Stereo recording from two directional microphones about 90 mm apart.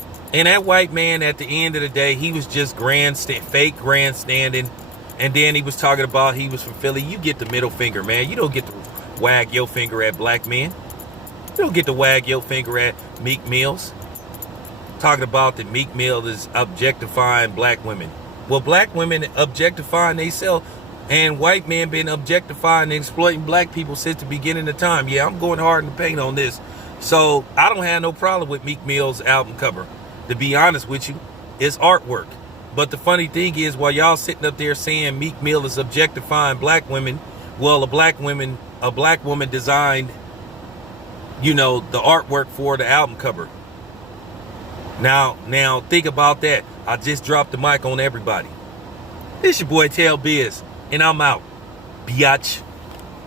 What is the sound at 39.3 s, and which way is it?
Speech, 30° left (ahead or behind).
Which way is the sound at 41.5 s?
25° left (ahead or behind).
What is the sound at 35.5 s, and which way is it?
Speech, 25° left (ahead or behind).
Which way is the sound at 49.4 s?
30° left (ahead or behind).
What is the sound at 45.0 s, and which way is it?
Speech, 30° left (ahead or behind).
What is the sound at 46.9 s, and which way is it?
Speech, 30° left (ahead or behind).